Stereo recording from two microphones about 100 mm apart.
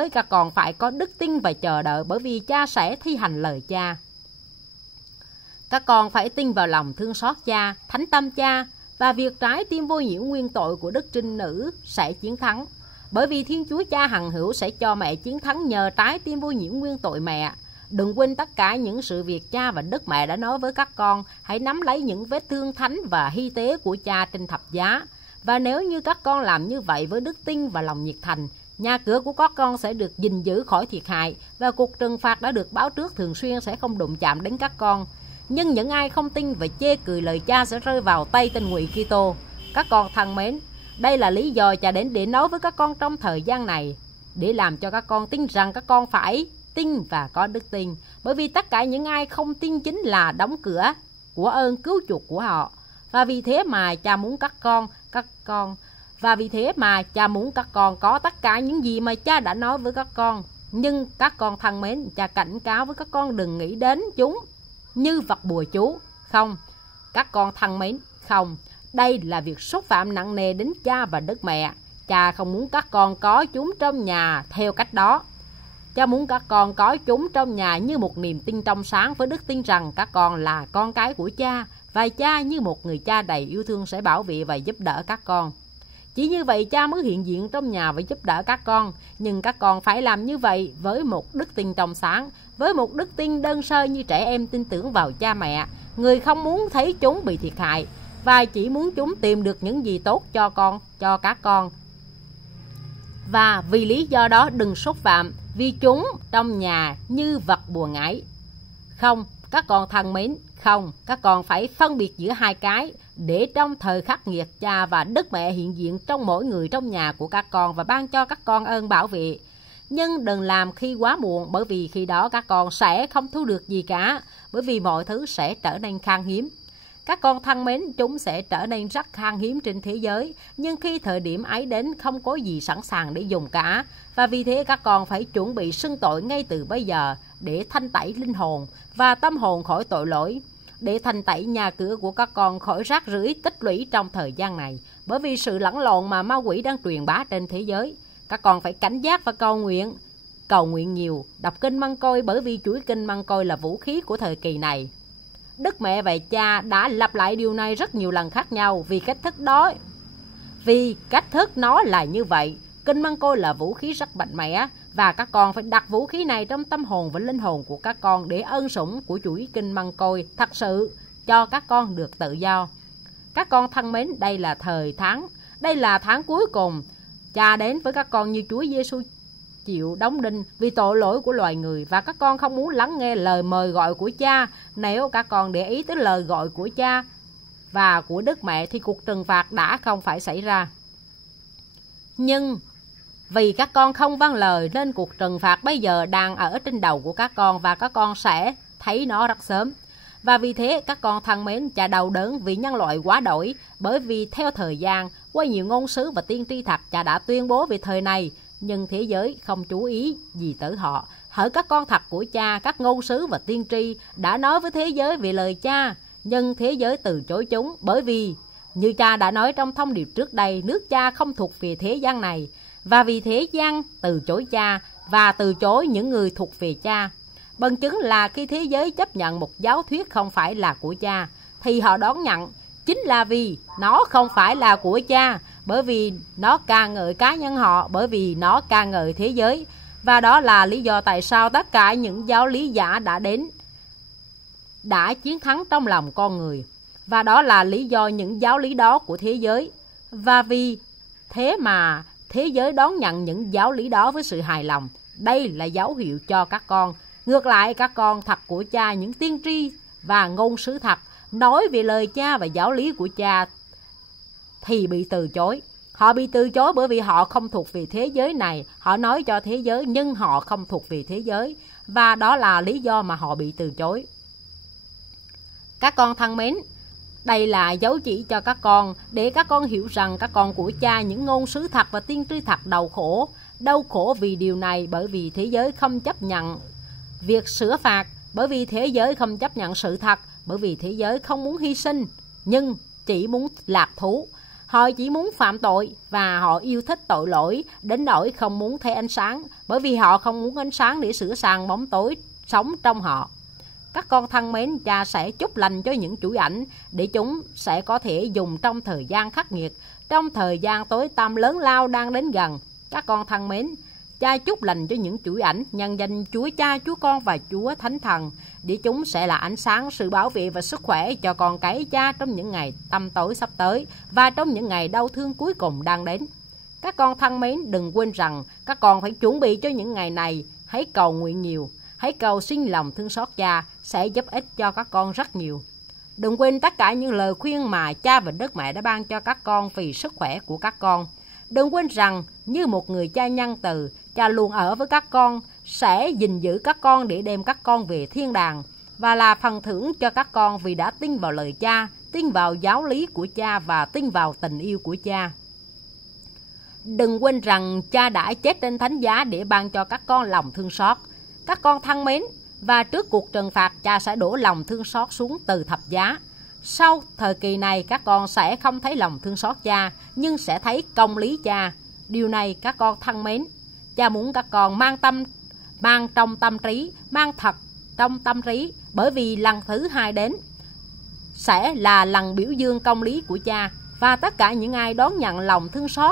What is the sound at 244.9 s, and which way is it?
A woman's voice, 35° right (ahead or behind).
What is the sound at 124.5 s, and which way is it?
A woman's voice, 30° right (ahead or behind).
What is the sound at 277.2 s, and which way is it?
A woman's voice, 30° right (ahead or behind).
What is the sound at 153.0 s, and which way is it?
Speech, 15° right (ahead or behind).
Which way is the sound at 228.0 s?
30° right (ahead or behind).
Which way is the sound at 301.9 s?
30° right (ahead or behind).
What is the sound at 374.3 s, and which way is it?
A woman's voice, 30° right (ahead or behind).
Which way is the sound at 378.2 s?
25° right (ahead or behind).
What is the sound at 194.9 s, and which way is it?
Speech, 40° right (ahead or behind).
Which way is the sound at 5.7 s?
30° right (ahead or behind).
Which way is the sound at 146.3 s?
30° right (ahead or behind).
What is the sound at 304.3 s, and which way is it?
A woman's voice, 30° right (ahead or behind).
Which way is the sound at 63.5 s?
30° right (ahead or behind).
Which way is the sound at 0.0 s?
35° right (ahead or behind).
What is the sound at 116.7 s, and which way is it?
A woman's voice, 45° right (ahead or behind).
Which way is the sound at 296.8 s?
30° right (ahead or behind).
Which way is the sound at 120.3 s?
30° right (ahead or behind).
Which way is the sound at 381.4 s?
30° right (ahead or behind).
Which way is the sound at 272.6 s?
30° right (ahead or behind).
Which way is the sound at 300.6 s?
30° right (ahead or behind).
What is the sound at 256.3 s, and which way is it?
A woman's voice, 30° right (ahead or behind).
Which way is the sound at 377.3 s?
25° right (ahead or behind).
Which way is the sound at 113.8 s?
40° right (ahead or behind).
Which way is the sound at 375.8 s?
25° right (ahead or behind).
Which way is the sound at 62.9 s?
20° right (ahead or behind).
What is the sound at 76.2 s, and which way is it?
A woman's voice, 35° right (ahead or behind).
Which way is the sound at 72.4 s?
15° right (ahead or behind).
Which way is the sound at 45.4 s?
40° right (ahead or behind).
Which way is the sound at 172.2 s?
30° right (ahead or behind).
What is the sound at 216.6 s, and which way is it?
A woman's voice, 35° right (ahead or behind).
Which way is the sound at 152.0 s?
35° right (ahead or behind).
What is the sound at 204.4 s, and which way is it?
Speech, 35° right (ahead or behind).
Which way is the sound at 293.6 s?
35° right (ahead or behind).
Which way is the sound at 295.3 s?
35° right (ahead or behind).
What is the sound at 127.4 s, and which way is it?
A woman's voice, 25° right (ahead or behind).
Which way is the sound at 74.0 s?
45° right (ahead or behind).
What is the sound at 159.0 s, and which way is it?
A woman's voice, 30° right (ahead or behind).